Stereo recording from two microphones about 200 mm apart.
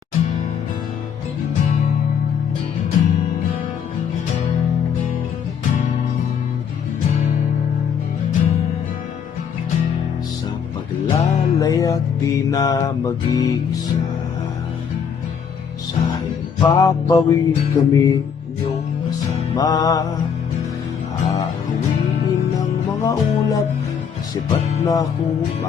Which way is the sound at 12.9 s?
20° left (ahead or behind).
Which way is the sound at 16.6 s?
15° left (ahead or behind).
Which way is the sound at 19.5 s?
20° left (ahead or behind).